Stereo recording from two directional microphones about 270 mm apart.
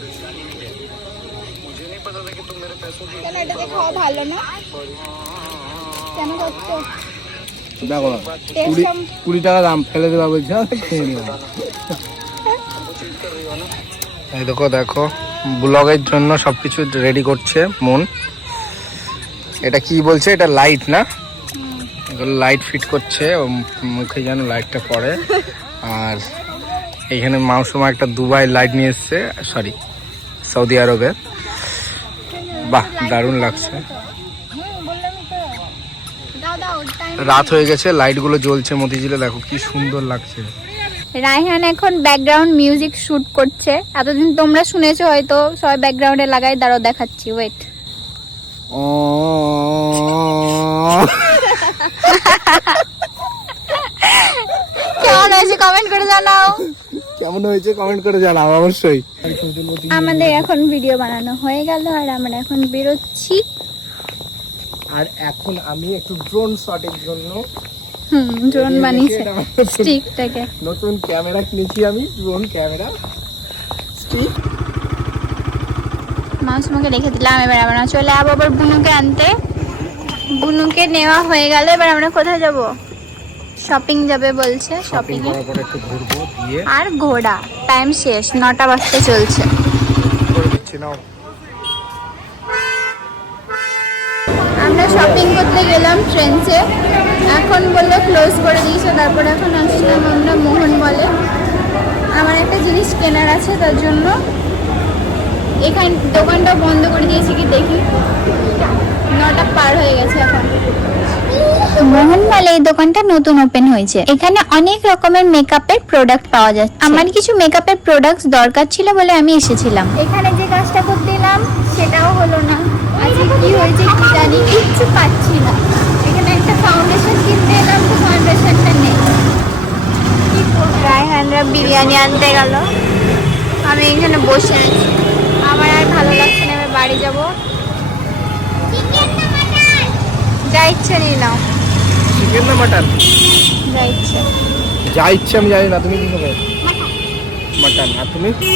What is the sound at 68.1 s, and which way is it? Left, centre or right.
A woman's voice, centre.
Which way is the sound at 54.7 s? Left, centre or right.
Centre.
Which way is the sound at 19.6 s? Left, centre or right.
Centre.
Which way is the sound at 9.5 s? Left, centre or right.
Centre.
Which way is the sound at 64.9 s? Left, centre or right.
Left.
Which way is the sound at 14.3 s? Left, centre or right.
Centre.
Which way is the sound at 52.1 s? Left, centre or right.
Centre.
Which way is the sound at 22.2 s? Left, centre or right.
Centre.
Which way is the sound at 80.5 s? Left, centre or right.
Centre.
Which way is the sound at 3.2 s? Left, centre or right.
Right.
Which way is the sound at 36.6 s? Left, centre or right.
Centre.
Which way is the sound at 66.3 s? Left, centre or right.
Centre.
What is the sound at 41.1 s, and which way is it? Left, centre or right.
Speech, centre.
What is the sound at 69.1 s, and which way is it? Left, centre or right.
Speech, left.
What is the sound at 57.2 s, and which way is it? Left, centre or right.
Speech, centre.